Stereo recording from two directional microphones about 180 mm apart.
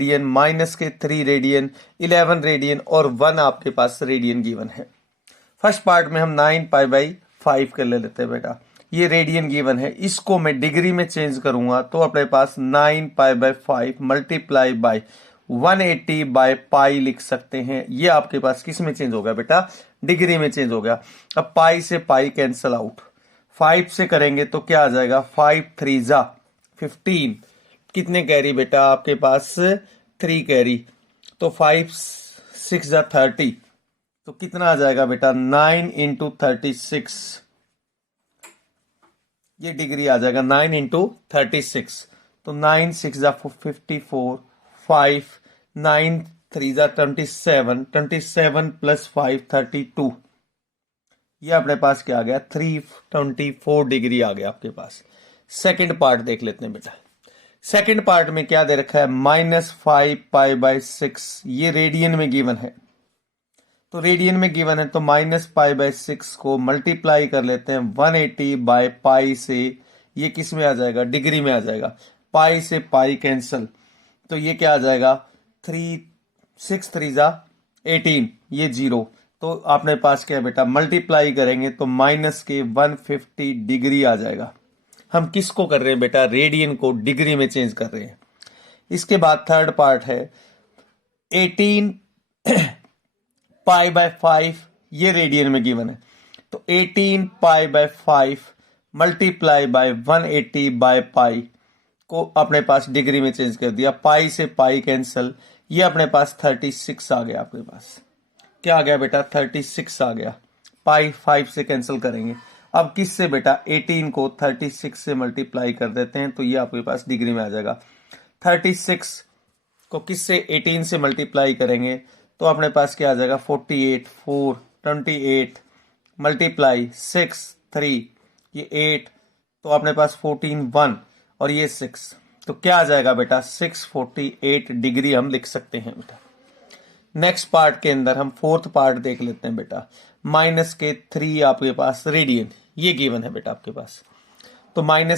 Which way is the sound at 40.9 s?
35° left (ahead or behind).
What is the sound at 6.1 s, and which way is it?
Speech, 5° left (ahead or behind).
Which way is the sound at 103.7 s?
20° left (ahead or behind).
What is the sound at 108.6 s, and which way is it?
Speech, 35° left (ahead or behind).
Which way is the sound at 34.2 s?
20° left (ahead or behind).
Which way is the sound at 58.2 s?
25° left (ahead or behind).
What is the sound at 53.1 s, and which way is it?
Speech, 30° left (ahead or behind).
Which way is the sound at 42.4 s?
15° left (ahead or behind).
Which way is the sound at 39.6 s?
20° left (ahead or behind).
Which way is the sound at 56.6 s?
35° left (ahead or behind).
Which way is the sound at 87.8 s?
20° left (ahead or behind).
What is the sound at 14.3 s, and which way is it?
Speech, centre (ahead or behind).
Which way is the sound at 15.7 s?
15° left (ahead or behind).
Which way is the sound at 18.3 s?
5° left (ahead or behind).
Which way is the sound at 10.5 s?
15° left (ahead or behind).